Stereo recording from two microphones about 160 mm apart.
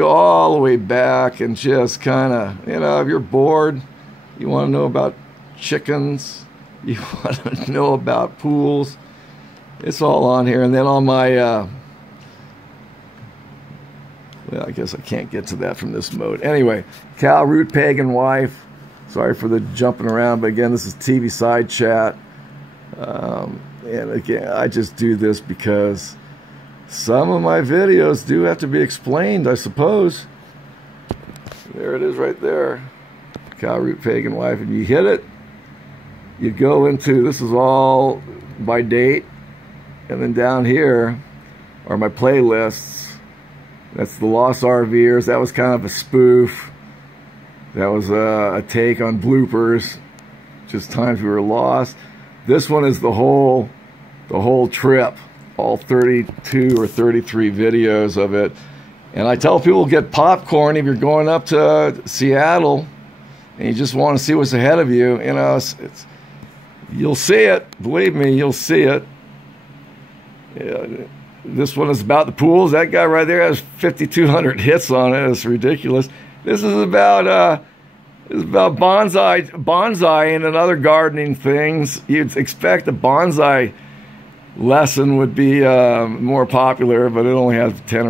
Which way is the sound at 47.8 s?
10° right (ahead or behind).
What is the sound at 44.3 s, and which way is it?
Speech, 15° right (ahead or behind).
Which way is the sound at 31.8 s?
10° right (ahead or behind).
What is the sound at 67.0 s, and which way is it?
Speech, 5° right (ahead or behind).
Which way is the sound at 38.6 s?
15° right (ahead or behind).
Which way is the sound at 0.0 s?
Centre (ahead or behind).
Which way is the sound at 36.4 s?
10° right (ahead or behind).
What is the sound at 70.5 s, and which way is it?
Speech, 5° right (ahead or behind).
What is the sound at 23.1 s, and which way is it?
Speech, 25° right (ahead or behind).